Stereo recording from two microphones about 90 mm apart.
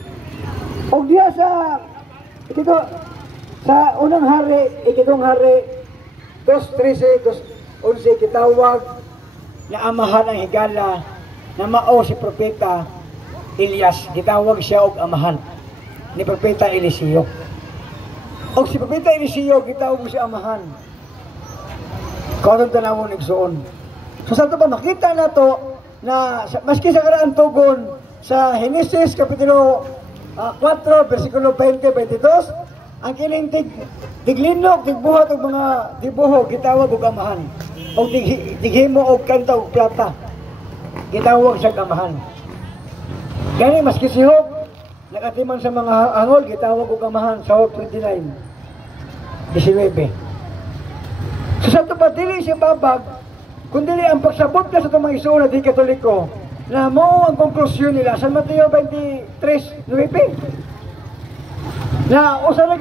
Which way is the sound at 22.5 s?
60° right (ahead or behind).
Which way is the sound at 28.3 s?
50° right (ahead or behind).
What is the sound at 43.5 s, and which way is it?
Speech, 35° right (ahead or behind).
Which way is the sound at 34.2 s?
80° right.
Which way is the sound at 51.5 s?
15° right (ahead or behind).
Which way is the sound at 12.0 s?
55° right (ahead or behind).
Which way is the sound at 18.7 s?
90° right.